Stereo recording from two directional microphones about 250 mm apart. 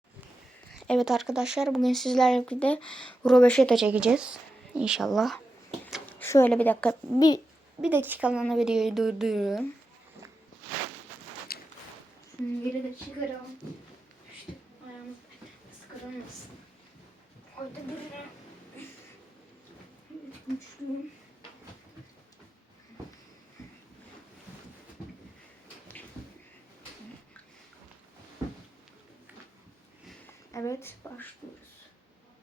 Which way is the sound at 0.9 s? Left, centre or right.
Centre.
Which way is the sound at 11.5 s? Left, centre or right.
Left.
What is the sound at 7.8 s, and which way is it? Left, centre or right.
Speech, centre.